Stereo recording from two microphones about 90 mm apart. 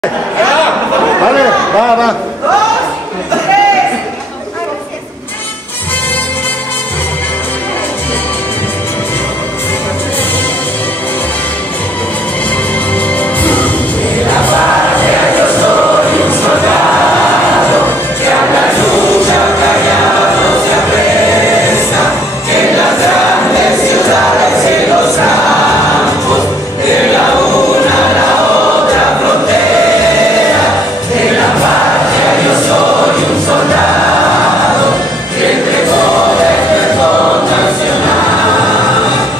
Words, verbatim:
Vale, va, va. Dos, tres. De la patria yo soy un soldado, que a la lucha callado se apresta, que en las grandes ciudades y los campos, de la una a la otra frontera, de la patria yo soy un soldado, que entregó el perdón nacional.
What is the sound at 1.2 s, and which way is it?
A man's voice, 5° right (ahead or behind).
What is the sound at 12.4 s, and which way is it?
Music, 15° left (ahead or behind).